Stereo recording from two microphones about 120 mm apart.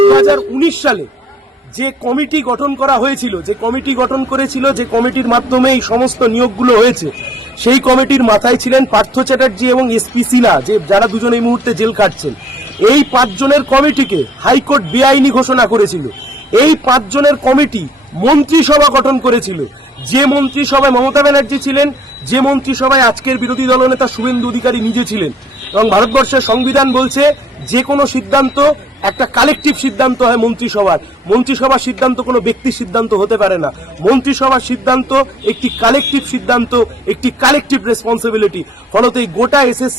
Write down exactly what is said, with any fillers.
দু হাজার উনিশ সালে যে কমিটি গঠন করা হয়েছিল, যে কমিটি গঠন করেছিল, যে কমিটির মাধ্যমে এই সমস্ত নিয়োগগুলো হয়েছে, সেই কমিটির মাথায় ছিলেন পার্থ চ্যাটার্জি এবং এসপি সিনহা, যে যারা দুজন এই মুহূর্তে জেল কাটছেন। এই পাঁচজনের কমিটিকে হাইকোর্ট বেআইনি ঘোষণা করেছিল। এই পাঁচজনের কমিটি মন্ত্রিসভা গঠন করেছিল। যে মন্ত্রিসভায় মমতা ব্যানার্জি ছিলেন, যে মন্ত্রিসভায় আজকের বিরোধী দলনেতা শুভেন্দু অধিকারী নিজে ছিলেন। এবং ভারতবর্ষের সংবিধান বলছে যে কোনো সিদ্ধান্ত একটা কালেকটিভ সিদ্ধান্ত হয় মন্ত্রিসভার। মন্ত্রিসভার সিদ্ধান্ত কোনো ব্যক্তির সিদ্ধান্ত হতে পারে না। মন্ত্রিসভার সিদ্ধান্ত একটি কালেকটিভ সিদ্ধান্ত, একটি কালেকটিভ রেসপন্সিবিলিটি। ফলত এই গোটা এসএসসি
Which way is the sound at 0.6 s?
35° right (ahead or behind).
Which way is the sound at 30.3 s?
45° right (ahead or behind).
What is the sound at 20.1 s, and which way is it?
A man's voice, 35° right (ahead or behind).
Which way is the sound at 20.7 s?
25° right (ahead or behind).